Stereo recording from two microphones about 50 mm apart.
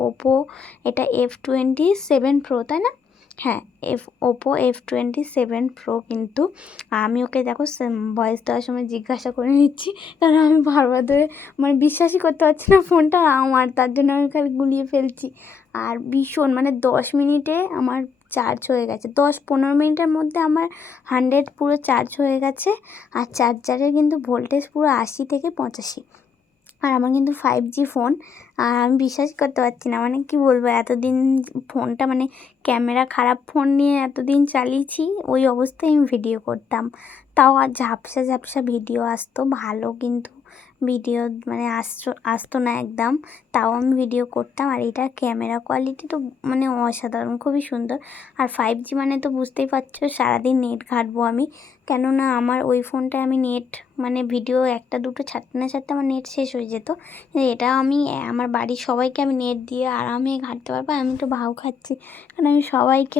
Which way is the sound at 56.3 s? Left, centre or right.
Centre.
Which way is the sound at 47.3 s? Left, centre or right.
Left.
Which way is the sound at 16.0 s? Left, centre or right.
Left.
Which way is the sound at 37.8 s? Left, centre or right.
Left.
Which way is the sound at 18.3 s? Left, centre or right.
Left.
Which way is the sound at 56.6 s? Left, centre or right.
Left.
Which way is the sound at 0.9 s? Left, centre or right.
Left.